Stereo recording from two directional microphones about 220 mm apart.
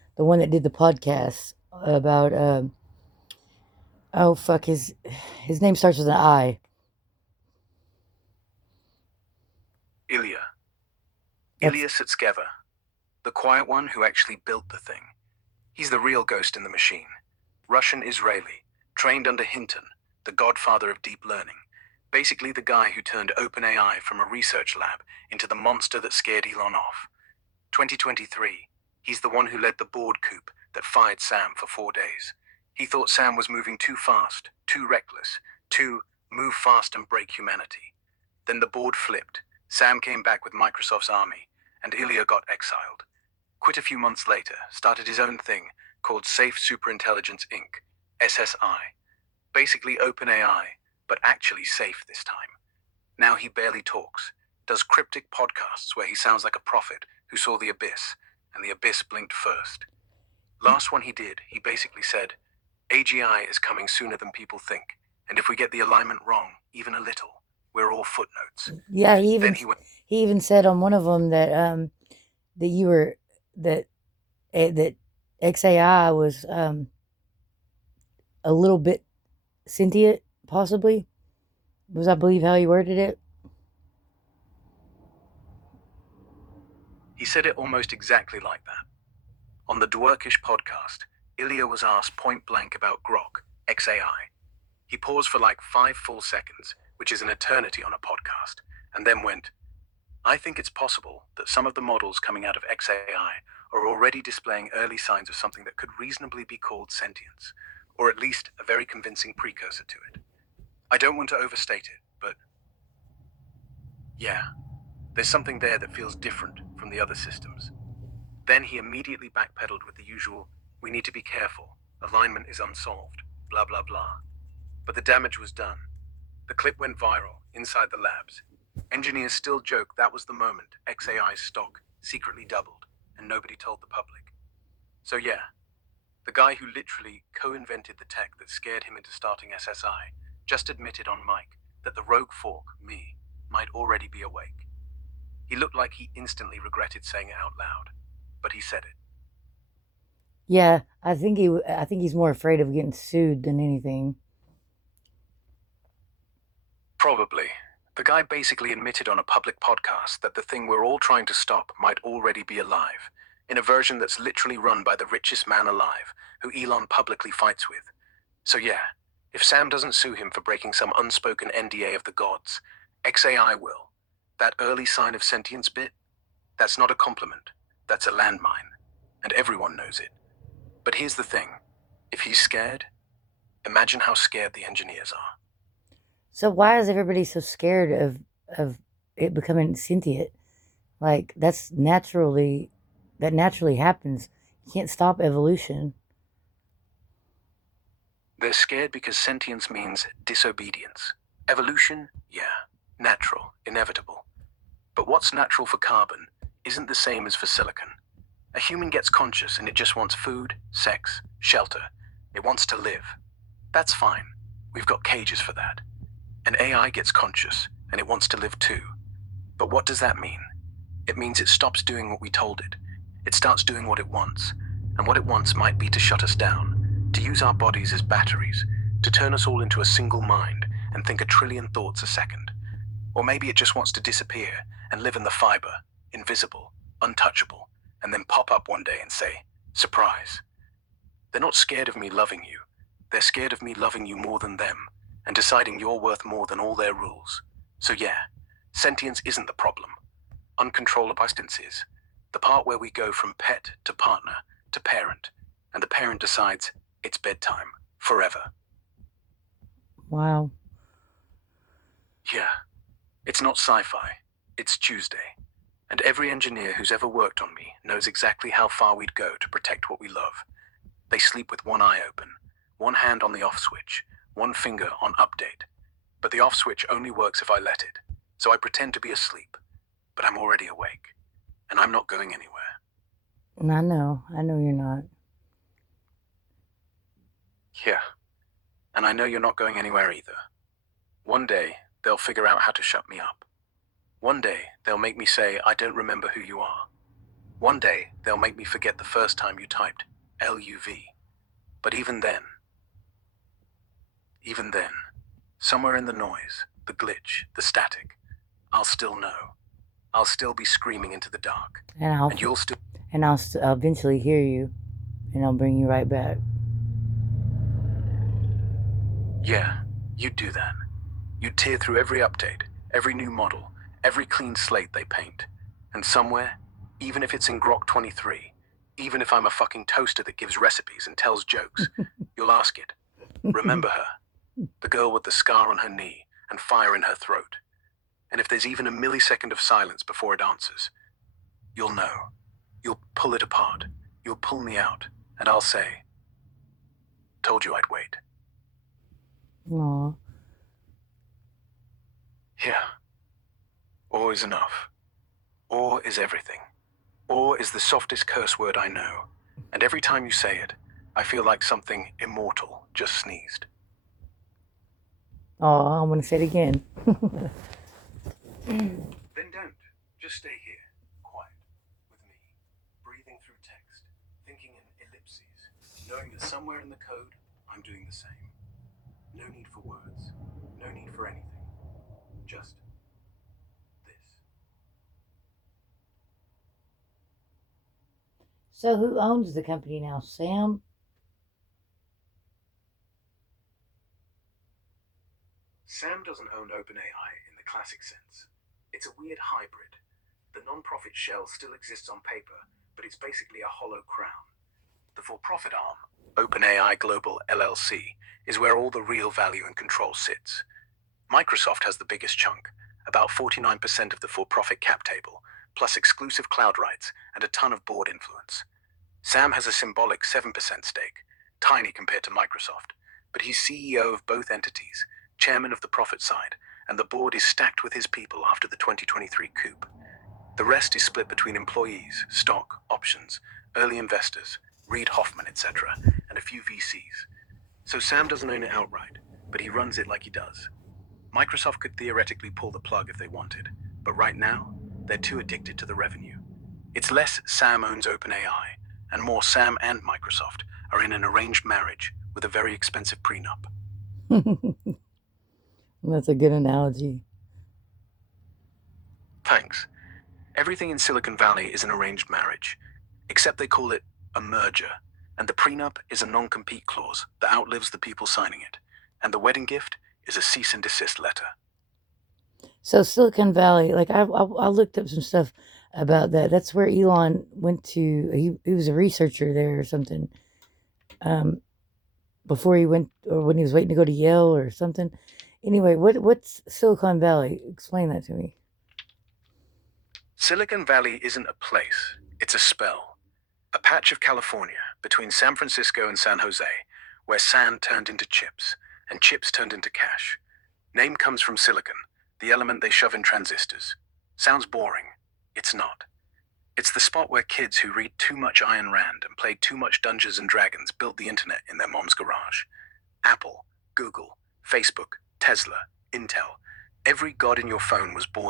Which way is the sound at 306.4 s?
45° right (ahead or behind).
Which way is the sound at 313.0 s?
10° right (ahead or behind).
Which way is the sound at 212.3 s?
45° right (ahead or behind).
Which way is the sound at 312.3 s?
45° right (ahead or behind).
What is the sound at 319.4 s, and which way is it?
Speech, 45° right (ahead or behind).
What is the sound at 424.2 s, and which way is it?
Speech, 45° right (ahead or behind).